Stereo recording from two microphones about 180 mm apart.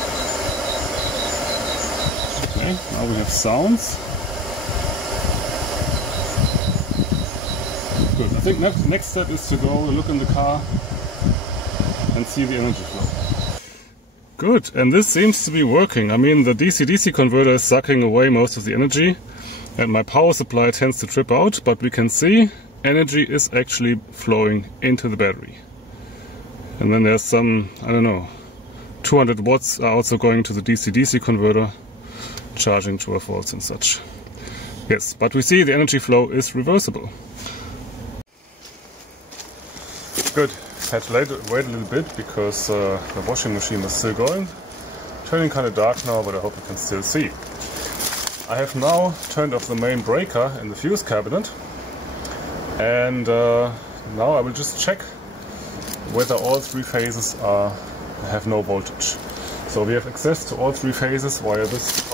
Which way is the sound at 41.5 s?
10° right (ahead or behind).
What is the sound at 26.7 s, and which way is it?
Speech, 55° left (ahead or behind).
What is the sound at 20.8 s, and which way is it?
Speech, 70° left (ahead or behind).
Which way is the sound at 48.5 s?
15° right (ahead or behind).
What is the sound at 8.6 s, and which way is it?
Speech, 35° left (ahead or behind).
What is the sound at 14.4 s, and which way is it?
Speech, 55° left (ahead or behind).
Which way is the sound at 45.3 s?
15° right (ahead or behind).